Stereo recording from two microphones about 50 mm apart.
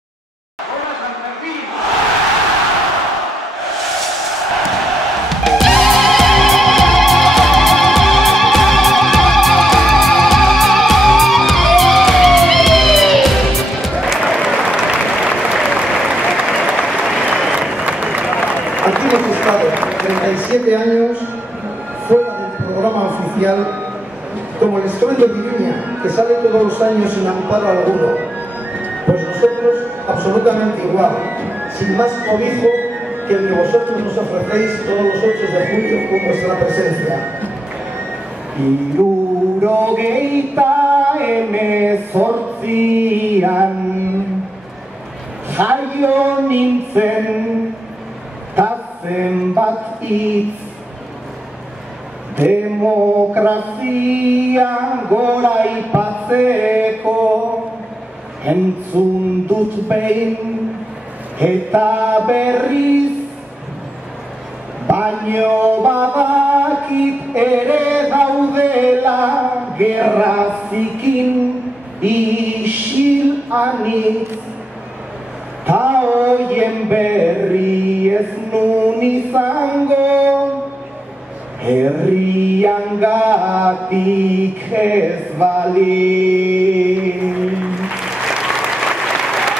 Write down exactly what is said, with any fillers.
Antiguo Fiscal, treinta y siete años fuera del programa oficial, como el estruendo de Iruña, que sale todos los años sin amparo alguno. Pues nosotros, absolutamente igual, sin más cobijo que el que vosotros nos ofrecéis todos los ocho de julio con vuestra presencia. Hirurogeita hemezortzian jaio nintzen ta zenbat hitz demokrazia goraipatzeko entzun dut behin eta berriz, baino badakit ere daudela gerra zikin isil anitz, ta hoien berri ez nun izango, herriangatik ez balitz.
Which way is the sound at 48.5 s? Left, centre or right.
Right.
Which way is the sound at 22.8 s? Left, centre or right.
Right.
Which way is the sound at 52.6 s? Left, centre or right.
Right.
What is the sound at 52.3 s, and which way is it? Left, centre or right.
A man's voice, right.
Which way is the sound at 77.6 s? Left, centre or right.
Right.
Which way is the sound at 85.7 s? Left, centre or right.
Right.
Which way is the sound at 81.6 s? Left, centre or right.
Right.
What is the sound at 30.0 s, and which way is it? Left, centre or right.
Speech, right.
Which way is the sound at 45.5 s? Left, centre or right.
Right.